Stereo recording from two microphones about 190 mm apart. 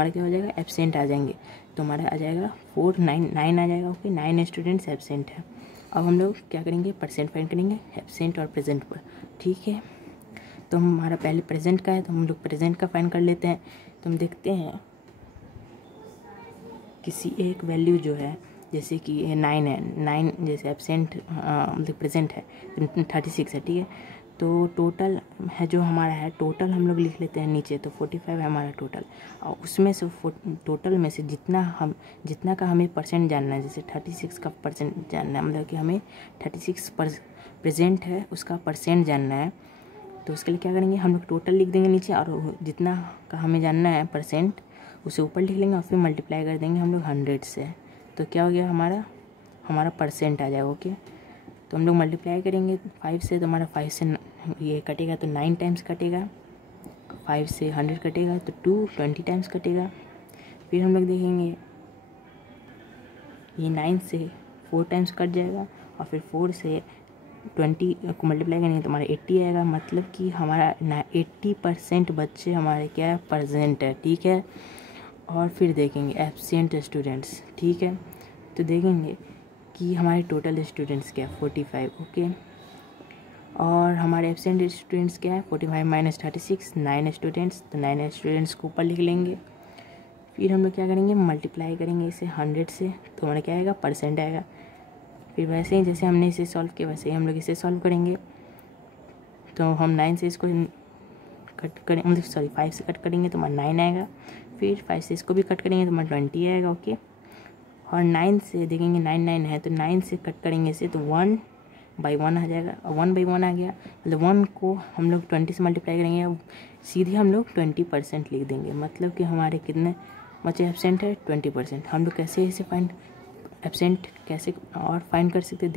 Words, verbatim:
क्या हो जाएगा, एब्सेंट आ जाएंगे, तो हमारा आ जाएगा फोर नाइन नाइन आ जाएगा। ओके, नाइन स्टूडेंट्स एब्सेंट है। अब हम लोग क्या करेंगे, परसेंट फाइंड करेंगे एब्सेंट और प्रेजेंट पर। ठीक है, तो हमारा पहले प्रेजेंट का है, तो हम लोग प्रेजेंट का फाइंड कर लेते हैं। तो हम देखते हैं किसी एक वैल्यू जो है, जैसे कि नाइन है, नाइन जैसे एब्सेंट मतलब प्रेजेंट है थर्टी सिक्स है। ठीक है, तो टोटल है जो हमारा है, टोटल हम लोग लिख लेते हैं नीचे, तो फोर्टी फाइव है हमारा टोटल, और उसमें से टोटल में से जितना हम जितना का हमें परसेंट जानना है, जैसे थर्टी सिक्स का परसेंट जानना है, मतलब कि हमें थर्टी सिक्स पर प्रेजेंट है उसका परसेंट जानना है। तो उसके लिए क्या करेंगे, हम लोग टोटल लिख देंगे नीचे, और जितना का हमें जानना है परसेंट उसे ऊपर लिख लेंगे, और फिर मल्टीप्लाई कर देंगे हम लोग हंड्रेड से। तो क्या हो गया, हमारा हमारा परसेंट आ जाएगा। ओके, तो हम लोग मल्टीप्लाई करेंगे फाइव से, तो हमारा फाइव से ये कटेगा तो नाइन टाइम्स कटेगा, फाइव से हंड्रेड कटेगा तो टू ट्वेंटी टाइम्स कटेगा। फिर हम लोग देखेंगे ये नाइन से फोर टाइम्स कट जाएगा, और फिर फोर से ट्वेंटी को मल्टीप्लाई करेंगे तो हमारा एट्टी आएगा, मतलब कि हमारा ना एट्टी परसेंट बच्चे हमारे क्या है, प्रेजेंट है। ठीक है, और फिर देखेंगे एब्सेंट स्टूडेंट्स। ठीक है, तो देखेंगे कि हमारे टोटल स्टूडेंट्स क्या है, फोर्टी फाइव। ओके, और हमारे एब्सेंट स्टूडेंट्स क्या है, forty five minus thirty six, nine students, तो नाइन स्टूडेंट्स को ऊपर लिख लेंगे। फिर हम लोग क्या करेंगे, मल्टीप्लाई करेंगे इसे हंड्रेड से, तो हमारा क्या आएगा, परसेंट आएगा। फिर वैसे ही जैसे हमने इसे सॉल्व किया वैसे ही हम लोग इसे सॉल्व करेंगे। तो हम नाइन से इसको कट करें, मतलब सॉरी फाइव से कट करेंगे तो हमारा नाइन आएगा, फिर फाइव से इसको भी कट करेंगे तो हमारा ट्वेंटी आएगा। ओके, और नाइन से देखेंगे नाइन नाइन है, तो नाइन से कट करेंगे इसे तो वन बाई वन आ जाएगा, और वन बाई वन आ गया, मतलब वन को हम लोग ट्वेंटी से मल्टीप्लाई करेंगे, सीधे हम लोग ट्वेंटी परसेंट लिख देंगे, मतलब कि हमारे कितने बच्चे एब्सेंट है, ट्वेंटी परसेंट। हम लोग कैसे इसे फाइंड एब्सेंट कैसे और फाइंड कर सकते हैं।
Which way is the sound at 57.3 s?
50° left (ahead or behind).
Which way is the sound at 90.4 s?
55° left (ahead or behind).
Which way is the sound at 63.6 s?
40° left (ahead or behind).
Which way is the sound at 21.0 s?
55° left (ahead or behind).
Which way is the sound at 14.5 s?
30° left (ahead or behind).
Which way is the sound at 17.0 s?
45° left (ahead or behind).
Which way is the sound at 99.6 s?
55° left (ahead or behind).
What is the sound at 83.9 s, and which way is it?
Speech, 55° left (ahead or behind).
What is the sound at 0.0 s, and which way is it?
A woman's voice, 55° left (ahead or behind).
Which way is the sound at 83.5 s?
55° left (ahead or behind).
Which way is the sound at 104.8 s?
50° left (ahead or behind).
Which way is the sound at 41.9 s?
50° left (ahead or behind).